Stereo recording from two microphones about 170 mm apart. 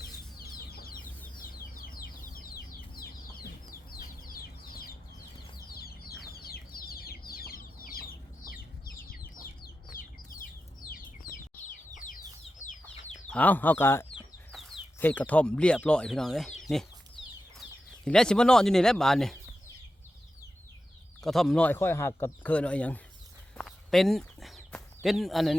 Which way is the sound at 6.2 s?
65° left (ahead or behind).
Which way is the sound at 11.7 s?
50° left (ahead or behind).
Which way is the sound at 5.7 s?
65° left (ahead or behind).